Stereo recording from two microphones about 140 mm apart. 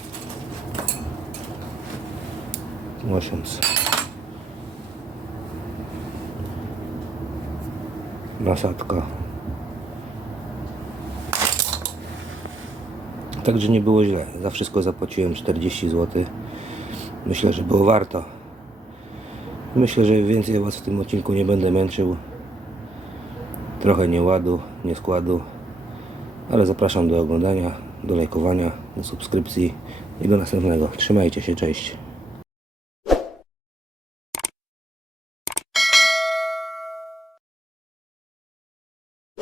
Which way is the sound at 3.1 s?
50° right (ahead or behind).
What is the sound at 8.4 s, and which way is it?
Speech, 55° right (ahead or behind).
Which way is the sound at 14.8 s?
55° right (ahead or behind).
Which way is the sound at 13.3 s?
55° right (ahead or behind).